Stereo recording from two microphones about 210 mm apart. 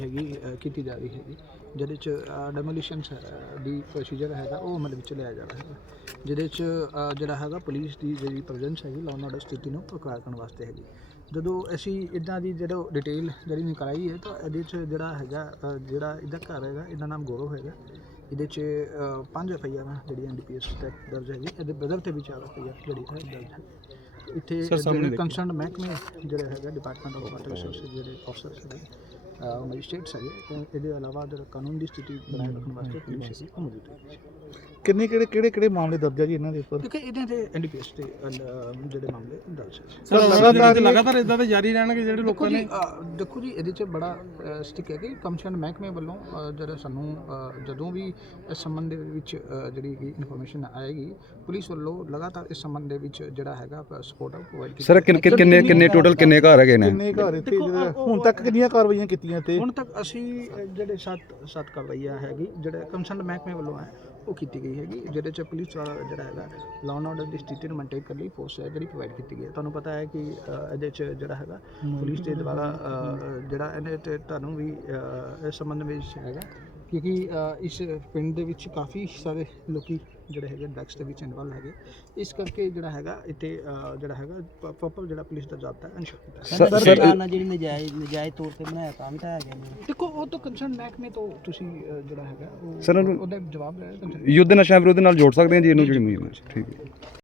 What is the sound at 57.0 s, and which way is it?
A man's voice, 25° left (ahead or behind).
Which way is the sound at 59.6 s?
Centre (ahead or behind).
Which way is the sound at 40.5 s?
45° right (ahead or behind).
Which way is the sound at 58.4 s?
25° left (ahead or behind).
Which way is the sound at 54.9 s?
40° left (ahead or behind).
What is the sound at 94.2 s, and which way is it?
Speech, 40° left (ahead or behind).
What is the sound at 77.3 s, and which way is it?
Speech, 10° right (ahead or behind).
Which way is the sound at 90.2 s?
10° right (ahead or behind).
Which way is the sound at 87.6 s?
30° right (ahead or behind).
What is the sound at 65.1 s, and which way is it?
A man's voice, 5° right (ahead or behind).